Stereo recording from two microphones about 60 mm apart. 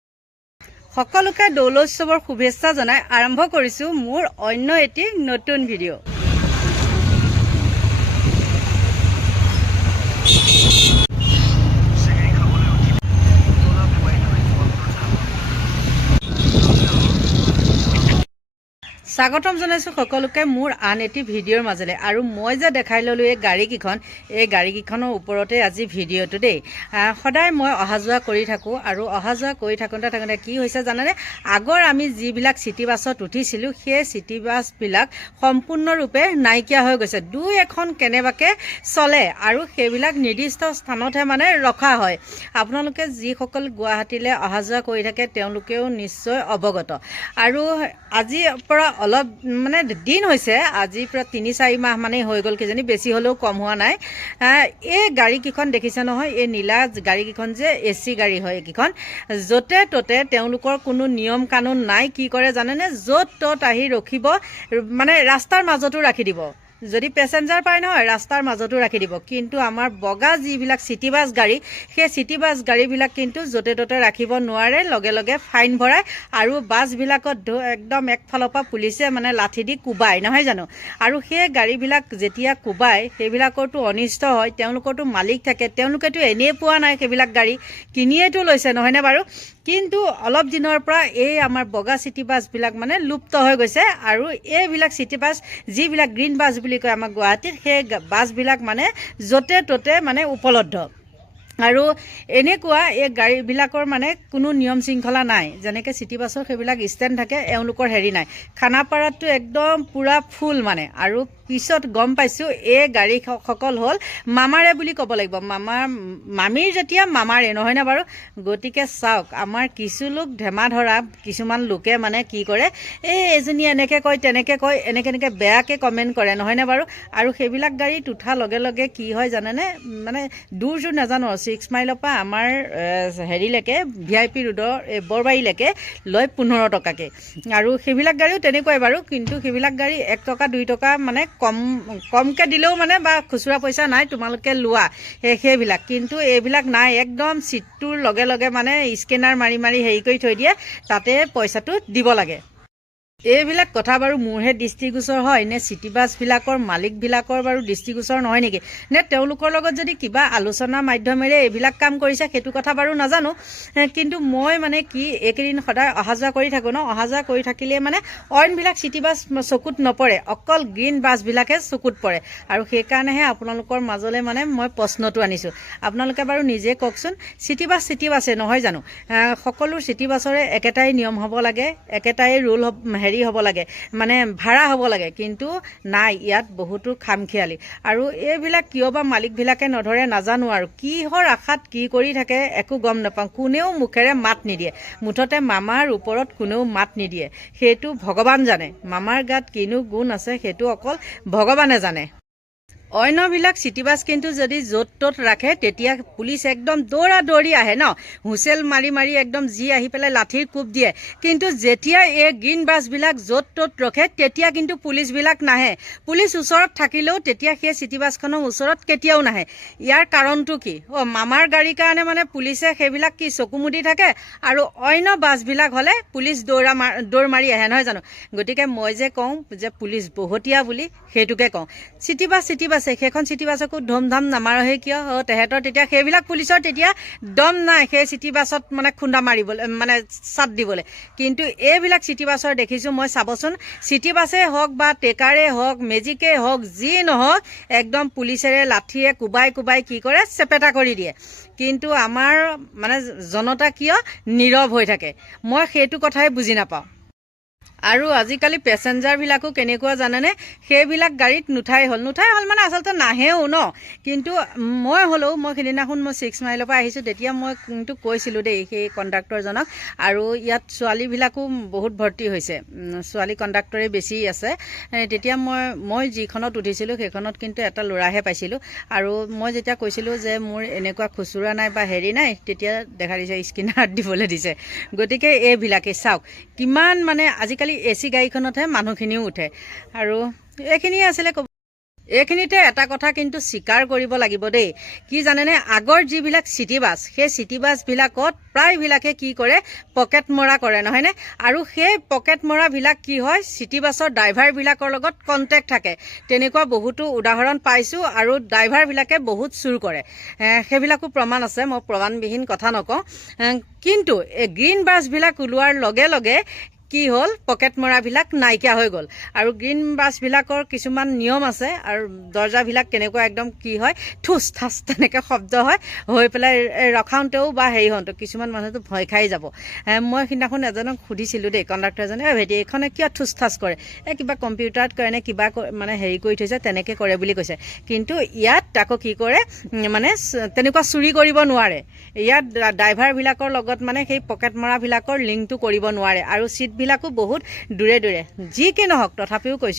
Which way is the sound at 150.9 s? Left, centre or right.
Right.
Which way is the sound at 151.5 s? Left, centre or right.
Right.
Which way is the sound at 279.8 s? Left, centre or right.
Right.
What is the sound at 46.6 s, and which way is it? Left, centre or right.
A woman's voice, right.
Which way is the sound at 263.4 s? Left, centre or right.
Right.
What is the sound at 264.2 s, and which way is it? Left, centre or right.
Speech, right.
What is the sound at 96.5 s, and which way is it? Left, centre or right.
Speech, right.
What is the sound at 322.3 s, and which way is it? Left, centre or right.
A man's voice, right.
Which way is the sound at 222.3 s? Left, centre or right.
Right.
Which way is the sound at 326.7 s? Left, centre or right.
Right.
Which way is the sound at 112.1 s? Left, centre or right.
Right.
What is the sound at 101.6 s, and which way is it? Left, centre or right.
Speech, right.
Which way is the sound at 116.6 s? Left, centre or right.
Right.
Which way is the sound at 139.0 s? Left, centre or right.
Right.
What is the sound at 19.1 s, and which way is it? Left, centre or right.
Speech, right.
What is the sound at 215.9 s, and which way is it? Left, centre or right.
Speech, right.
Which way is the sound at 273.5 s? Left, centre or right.
Right.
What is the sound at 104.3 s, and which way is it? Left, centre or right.
Speech, right.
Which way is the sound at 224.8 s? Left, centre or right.
Right.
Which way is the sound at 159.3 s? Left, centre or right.
Right.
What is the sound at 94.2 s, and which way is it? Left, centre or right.
Speech, right.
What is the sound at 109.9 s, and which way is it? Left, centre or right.
Speech, right.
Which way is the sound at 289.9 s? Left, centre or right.
Right.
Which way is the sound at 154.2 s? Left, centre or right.
Right.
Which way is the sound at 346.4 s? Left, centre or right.
Right.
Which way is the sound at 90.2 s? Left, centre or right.
Right.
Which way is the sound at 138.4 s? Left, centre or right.
Right.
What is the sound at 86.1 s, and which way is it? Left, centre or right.
Speech, right.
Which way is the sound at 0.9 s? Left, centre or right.
Right.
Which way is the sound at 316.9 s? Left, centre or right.
Right.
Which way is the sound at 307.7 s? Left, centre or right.
Right.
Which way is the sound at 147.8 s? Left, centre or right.
Right.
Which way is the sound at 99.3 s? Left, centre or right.
Right.